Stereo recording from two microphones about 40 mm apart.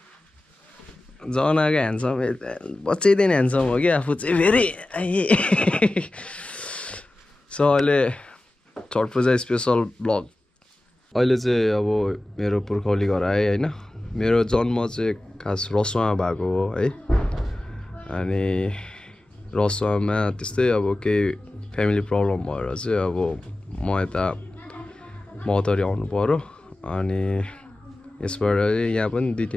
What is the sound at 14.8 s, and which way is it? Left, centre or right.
A child's voice, centre.